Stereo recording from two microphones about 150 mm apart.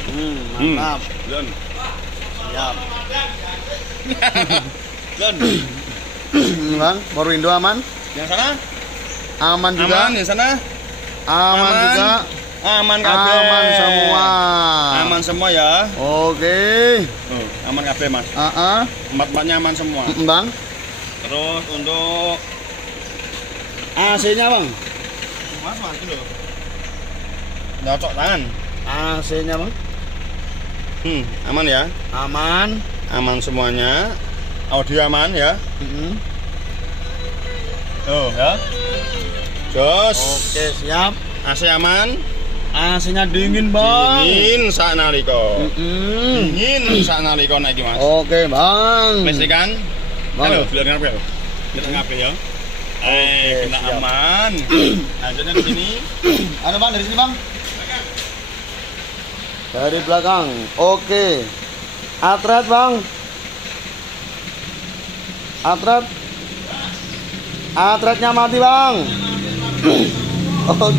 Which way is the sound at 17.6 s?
85° right.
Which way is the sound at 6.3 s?
25° right (ahead or behind).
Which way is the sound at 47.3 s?
85° right.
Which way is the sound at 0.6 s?
45° right (ahead or behind).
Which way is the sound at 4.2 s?
85° right.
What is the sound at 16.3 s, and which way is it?
Speech, 30° right (ahead or behind).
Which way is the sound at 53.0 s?
55° right (ahead or behind).